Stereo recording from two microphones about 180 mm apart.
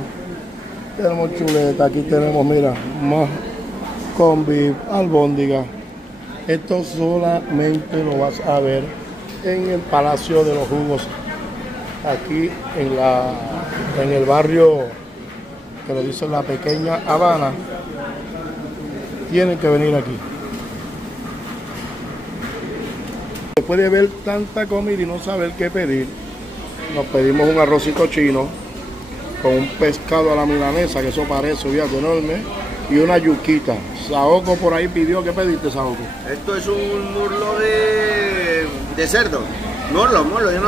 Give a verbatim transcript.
Tenemos chuleta, aquí tenemos, mira, más con beef, albóndiga. Esto solamente lo vas a ver en el Palacio de los Jugos, aquí en, la, en el barrio que le dicen la Pequeña Habana. Tienen que venir aquí. Después de ver tanta comida y no saber qué pedir, nos pedimos un arrocito chino con un pescado a la milanesa, que eso parece un viaje enorme, y una yuquita. Saoko por ahí pidió. ¿Qué pediste, Saoko? Esto es un muslo de, de cerdo. Muslo, muslo. Yo no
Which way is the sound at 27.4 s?
Centre (ahead or behind).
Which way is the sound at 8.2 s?
15° right (ahead or behind).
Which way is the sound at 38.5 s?
Centre (ahead or behind).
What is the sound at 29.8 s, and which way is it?
Speech, centre (ahead or behind).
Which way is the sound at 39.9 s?
5° left (ahead or behind).